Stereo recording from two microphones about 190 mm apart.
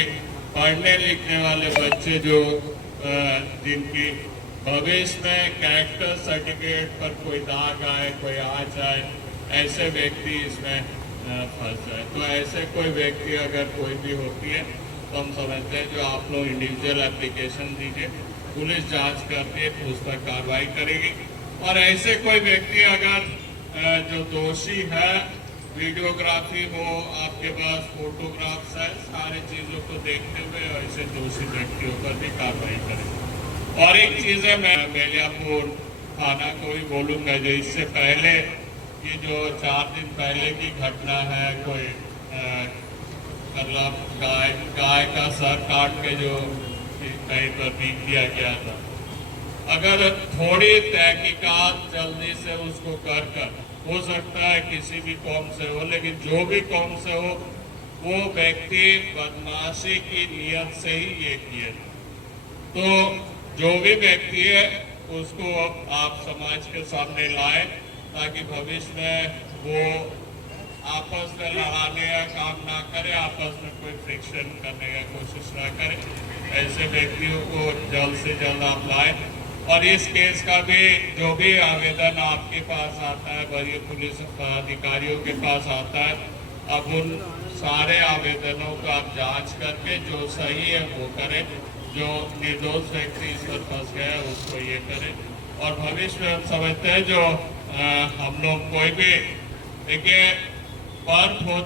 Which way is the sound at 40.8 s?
65° right (ahead or behind).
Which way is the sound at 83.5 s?
65° right (ahead or behind).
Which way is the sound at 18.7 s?
65° right (ahead or behind).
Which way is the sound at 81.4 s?
65° right (ahead or behind).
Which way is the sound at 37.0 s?
65° right (ahead or behind).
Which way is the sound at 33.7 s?
60° right (ahead or behind).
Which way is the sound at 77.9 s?
65° right (ahead or behind).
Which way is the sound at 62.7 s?
65° right (ahead or behind).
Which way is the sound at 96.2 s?
65° right (ahead or behind).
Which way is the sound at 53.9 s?
65° right (ahead or behind).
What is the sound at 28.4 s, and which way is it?
A man's voice, 65° right (ahead or behind).